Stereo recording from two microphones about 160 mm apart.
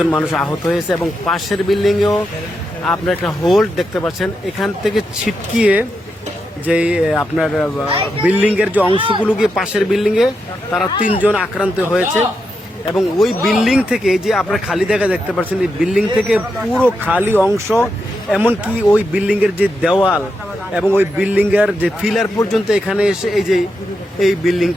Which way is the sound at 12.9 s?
Centre (ahead or behind).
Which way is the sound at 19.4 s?
5° right (ahead or behind).